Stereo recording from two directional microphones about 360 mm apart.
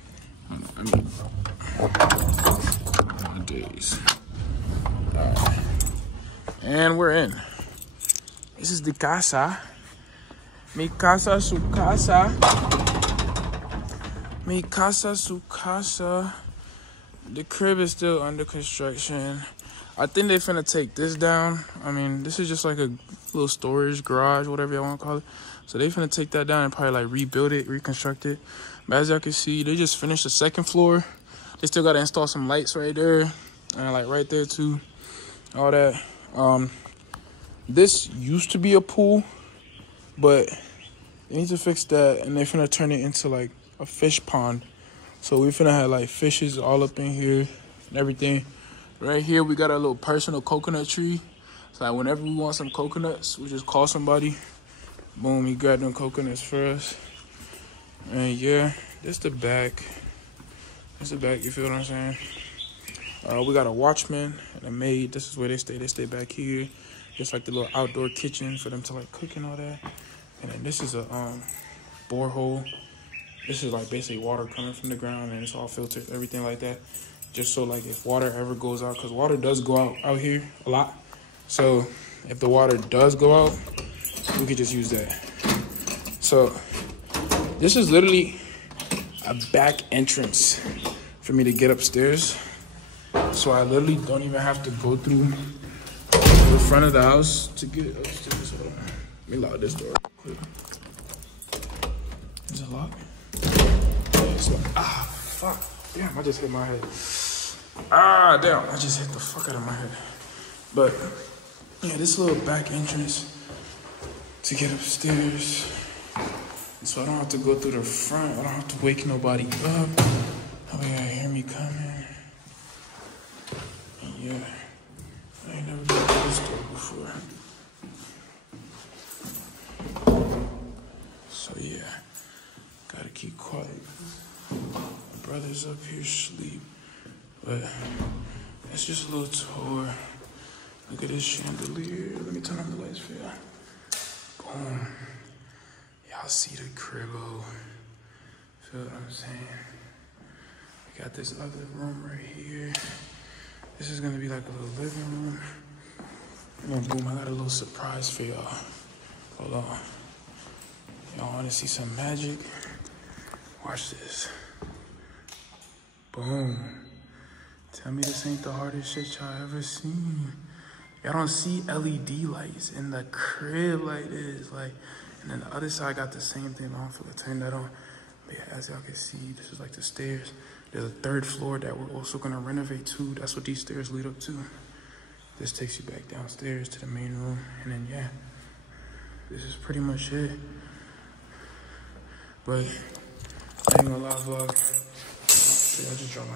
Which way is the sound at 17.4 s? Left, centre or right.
Centre.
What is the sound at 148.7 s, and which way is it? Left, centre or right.
Speech, centre.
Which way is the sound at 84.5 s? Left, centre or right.
Left.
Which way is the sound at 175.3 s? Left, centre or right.
Centre.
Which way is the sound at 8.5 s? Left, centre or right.
Centre.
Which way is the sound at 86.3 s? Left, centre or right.
Centre.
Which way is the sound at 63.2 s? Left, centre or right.
Left.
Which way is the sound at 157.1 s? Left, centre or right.
Centre.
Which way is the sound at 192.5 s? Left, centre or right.
Centre.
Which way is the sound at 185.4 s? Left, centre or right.
Centre.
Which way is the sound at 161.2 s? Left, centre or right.
Centre.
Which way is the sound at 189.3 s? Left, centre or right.
Centre.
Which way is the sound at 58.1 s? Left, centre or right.
Centre.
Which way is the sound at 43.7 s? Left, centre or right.
Left.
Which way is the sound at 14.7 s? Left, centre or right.
Centre.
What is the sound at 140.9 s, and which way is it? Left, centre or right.
Speech, centre.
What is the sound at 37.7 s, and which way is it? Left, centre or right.
Speech, centre.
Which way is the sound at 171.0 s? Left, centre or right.
Centre.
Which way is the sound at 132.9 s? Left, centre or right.
Centre.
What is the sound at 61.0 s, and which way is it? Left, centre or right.
Speech, left.